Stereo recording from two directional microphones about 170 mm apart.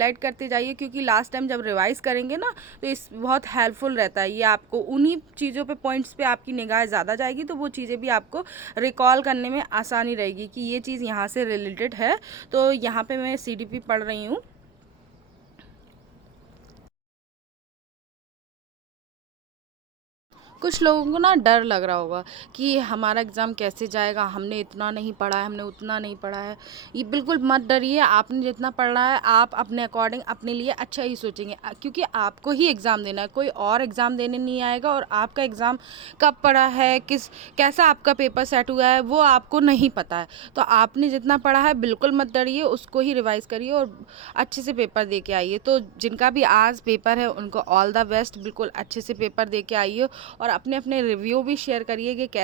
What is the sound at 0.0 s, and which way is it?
A woman's voice, 15° right (ahead or behind).